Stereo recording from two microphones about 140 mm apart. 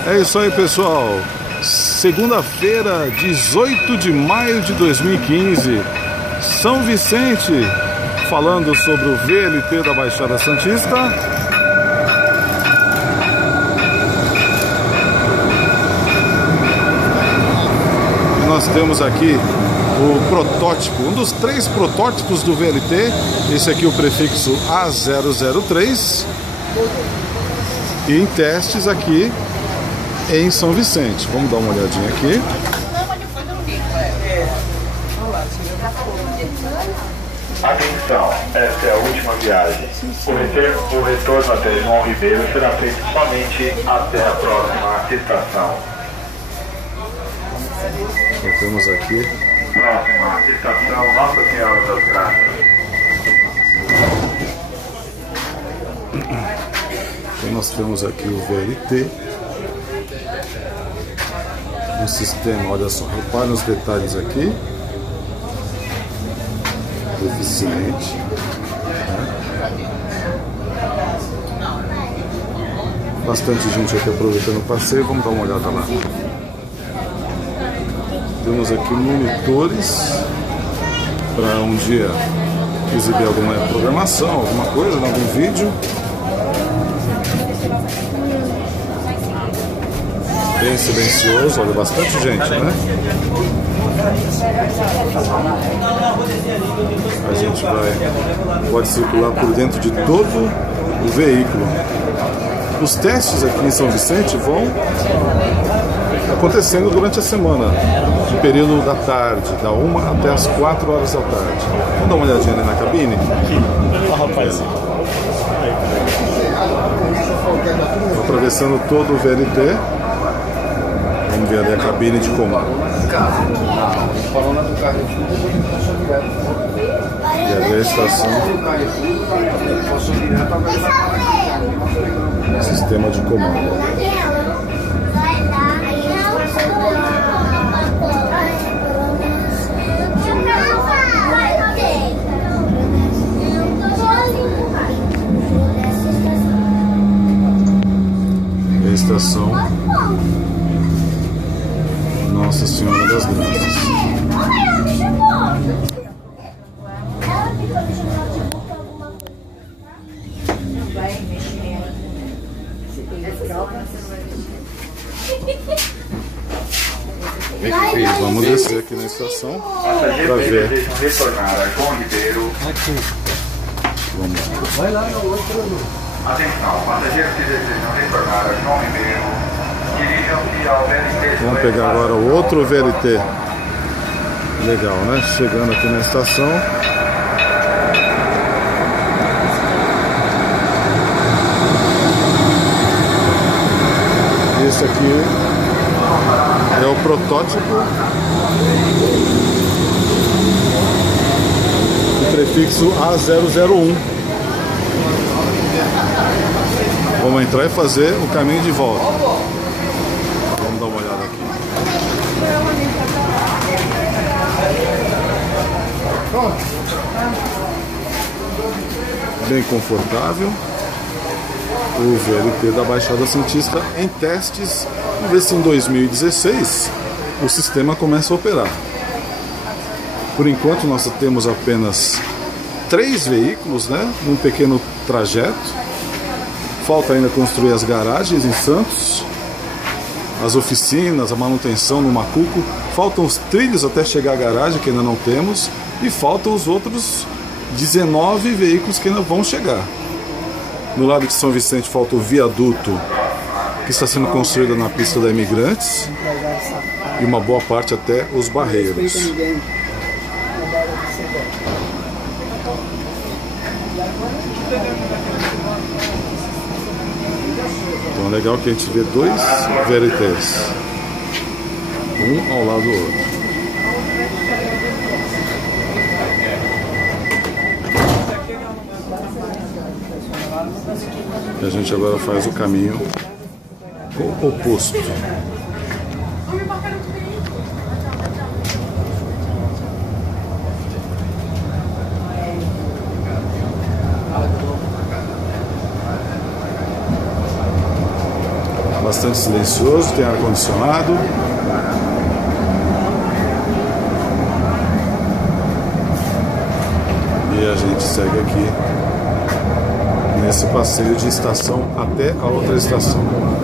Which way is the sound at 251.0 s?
Centre (ahead or behind).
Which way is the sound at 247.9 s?
5° left (ahead or behind).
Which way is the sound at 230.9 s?
5° left (ahead or behind).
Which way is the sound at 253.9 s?
Centre (ahead or behind).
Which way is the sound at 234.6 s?
Centre (ahead or behind).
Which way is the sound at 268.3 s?
5° right (ahead or behind).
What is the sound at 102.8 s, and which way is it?
Speech, centre (ahead or behind).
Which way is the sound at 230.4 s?
20° left (ahead or behind).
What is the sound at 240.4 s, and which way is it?
Speech, centre (ahead or behind).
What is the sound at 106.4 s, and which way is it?
Speech, 5° right (ahead or behind).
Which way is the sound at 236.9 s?
Centre (ahead or behind).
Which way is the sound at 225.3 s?
Centre (ahead or behind).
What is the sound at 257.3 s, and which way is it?
Speech, 5° left (ahead or behind).